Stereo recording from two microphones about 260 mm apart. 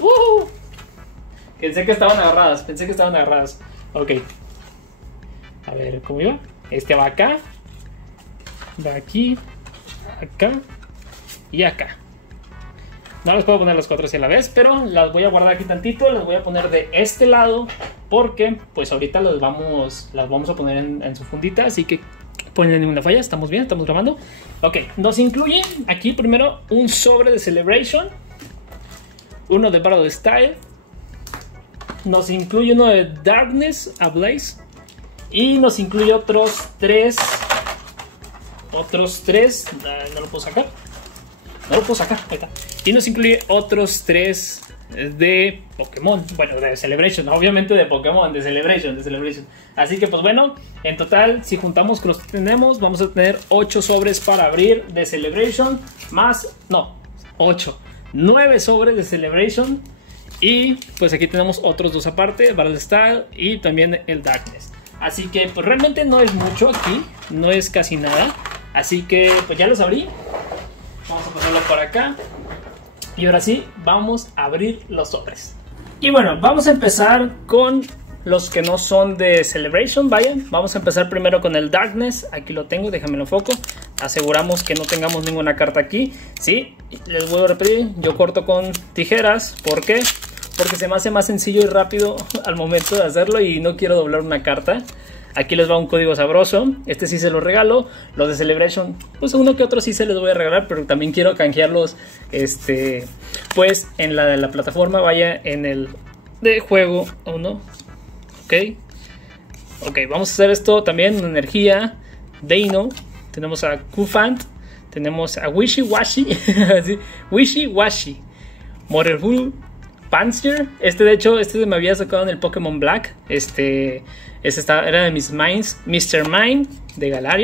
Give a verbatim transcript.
Uh, pensé que estaban agarradas, pensé que estaban agarradas. Ok. A ver, ¿cómo iba? Este va acá. Va aquí. Acá. Y acá. No las puedo poner las cuatro así a la vez, pero las voy a guardar aquí tantito. Las voy a poner de este lado porque pues ahorita las vamos, las vamos a poner en, en su fundita. Así que pues no hay ninguna falla, estamos bien, estamos grabando. Ok, nos incluye aquí primero un sobre de Celebration, uno de Battle Style, nos incluye uno de Darkness Ablaze y nos incluye otros tres, otros tres, no lo puedo sacar, no lo puedo sacar, ahí está. Y nos incluye otros tres de Pokémon, bueno, de Celebration, obviamente de Pokémon, de Celebration, de Celebration. Así que pues bueno, en total, si juntamos que los tenemos, vamos a tener ocho sobres para abrir de Celebration, más, no, ocho, nueve sobres de Celebration. Y pues aquí tenemos otros dos aparte, Battle Style y también el Darkness. Así que pues realmente no es mucho aquí, no es casi nada. Así que pues ya los abrí. Vamos a ponerlo por acá. Y ahora sí, vamos a abrir los sobres. Y bueno, vamos a empezar con los que no son de Celebration, vayan. Vamos a empezar primero con el Darkness. Aquí lo tengo, déjame lo enfoco. Aseguramos que no tengamos ninguna carta aquí. Sí, les voy a repetir, yo corto con tijeras. ¿Por qué? Porque se me hace más sencillo y rápido al momento de hacerlo y no quiero doblar una carta. Aquí les va un código sabroso. Este sí se los regalo. Los de Celebration, pues uno que otro sí se les voy a regalar, pero también quiero canjearlos este, pues en la de la plataforma. Vaya en el de juego uno. Ok. Ok, vamos a hacer esto también en energía. Deino. Tenemos a Cufant. Tenemos a Wishy Washy. Wishy Washy. Morelhuru. Panzer. Este de hecho, este me había sacado en el Pokémon Black. Este... Ese estaba, era de mis Mines, mister Mime de Galaria.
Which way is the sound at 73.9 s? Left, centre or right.
Left.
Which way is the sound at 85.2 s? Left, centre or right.
Centre.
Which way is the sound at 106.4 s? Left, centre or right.
Centre.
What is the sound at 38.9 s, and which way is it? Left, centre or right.
Speech, left.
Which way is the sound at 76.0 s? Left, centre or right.
Centre.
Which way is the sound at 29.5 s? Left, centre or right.
Left.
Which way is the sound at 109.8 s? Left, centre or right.
Centre.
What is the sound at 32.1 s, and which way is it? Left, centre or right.
Speech, left.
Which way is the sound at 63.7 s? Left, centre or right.
Left.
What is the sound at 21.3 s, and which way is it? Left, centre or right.
Speech, left.